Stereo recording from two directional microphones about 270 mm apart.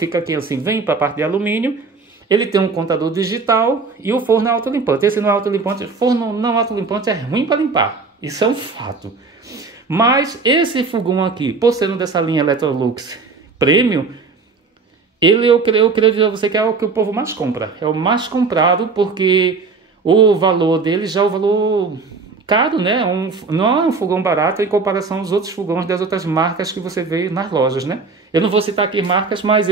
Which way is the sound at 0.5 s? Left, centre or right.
Centre.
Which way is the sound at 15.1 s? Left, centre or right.
Centre.